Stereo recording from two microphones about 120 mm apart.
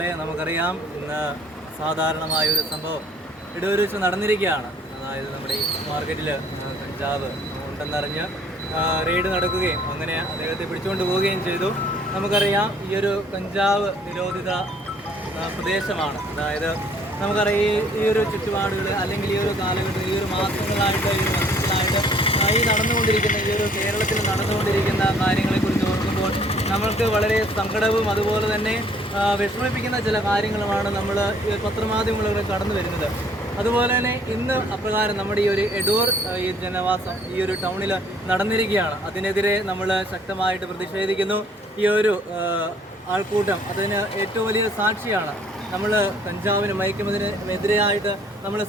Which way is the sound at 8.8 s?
15° right (ahead or behind).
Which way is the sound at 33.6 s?
15° right (ahead or behind).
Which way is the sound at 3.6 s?
20° right (ahead or behind).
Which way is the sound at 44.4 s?
20° right (ahead or behind).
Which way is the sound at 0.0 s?
15° right (ahead or behind).